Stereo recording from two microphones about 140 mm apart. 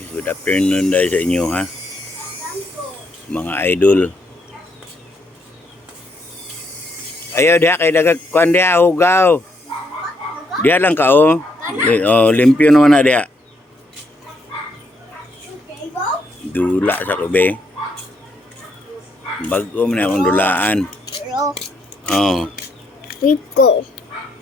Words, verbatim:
Good afternoon dahil sa inyo ha, mga idol. Ayaw diha kay nagkuan diha hugaw. Diha lang ka oh. Oh, limpyo naman na diha. Dula sa kubi. Bago man akong dulaan. Oh. Rip ko.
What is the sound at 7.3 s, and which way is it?
Speech, 20° left (ahead or behind).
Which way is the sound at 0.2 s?
10° left (ahead or behind).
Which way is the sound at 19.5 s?
10° left (ahead or behind).